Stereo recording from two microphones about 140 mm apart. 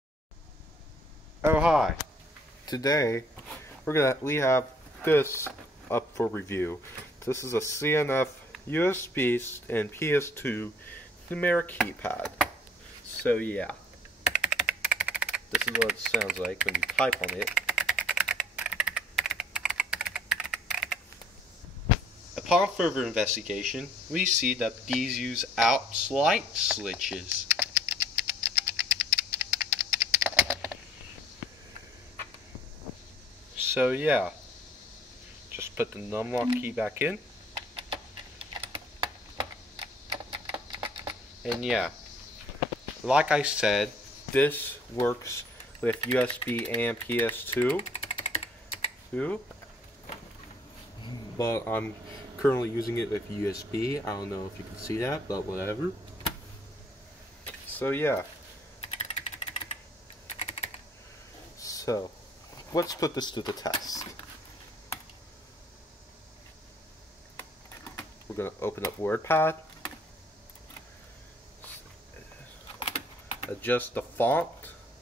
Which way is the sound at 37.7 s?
40° right (ahead or behind).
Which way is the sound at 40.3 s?
35° right (ahead or behind).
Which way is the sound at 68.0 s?
15° left (ahead or behind).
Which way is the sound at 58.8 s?
45° left (ahead or behind).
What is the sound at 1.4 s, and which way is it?
Speech, 10° right (ahead or behind).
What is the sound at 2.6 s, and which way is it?
Speech, 25° left (ahead or behind).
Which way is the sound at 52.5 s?
25° left (ahead or behind).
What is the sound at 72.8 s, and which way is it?
Typing, 45° left (ahead or behind).